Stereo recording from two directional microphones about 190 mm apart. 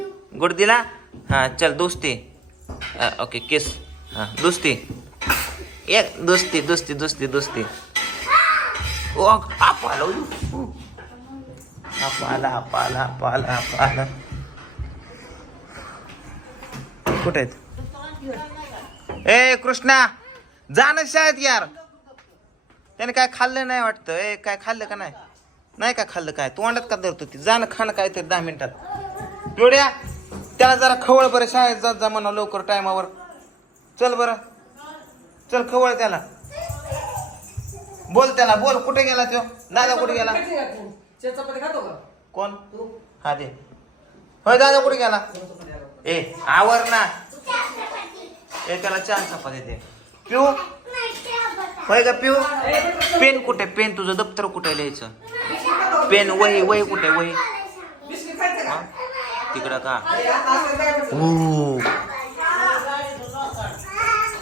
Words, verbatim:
Good दिला. हां चल दोस्ती. ओके किस. हां दोस्ती. एक दोस्ती दोस्ती दोस्ती दोस्ती. ओ आप आलो आप आला आप आला आप आला आप आला. कुठे आहेत ए कृष्णा जा ना शाळेत यार. त्याने काय खाल्लं नाही वाटतं. ए काय खाल्लं का नाही. नाही का खाल्लं काय तोंडात का धरतो ती. जाणं खाणं काय तरी दहा मिनिटात. जोड्या त्याला जरा खवळ बरं शाळेत जात जा म्हणा लवकर टायमावर. चल बरं चल खवळ त्याला. बोल त्याला बोल. कुठे गेला तो दादा कुठे गेला. कोण हा दे. होय दादा कुठे गेला. ए आवर ना. ए त्याला चार चपाती दे. पिऊ होय का पिऊ. पेन कुठे पेन तुझं दप्तर कुठे लिहायचं. पेन वही वही कुठे वही तिकडं का.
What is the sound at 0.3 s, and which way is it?
A man's voice, 5° left (ahead or behind).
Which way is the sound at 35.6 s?
10° left (ahead or behind).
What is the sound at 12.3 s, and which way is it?
A man's voice, 15° left (ahead or behind).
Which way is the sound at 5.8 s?
5° left (ahead or behind).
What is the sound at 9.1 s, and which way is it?
A man's voice, 5° left (ahead or behind).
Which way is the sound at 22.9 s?
Centre (ahead or behind).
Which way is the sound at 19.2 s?
Centre (ahead or behind).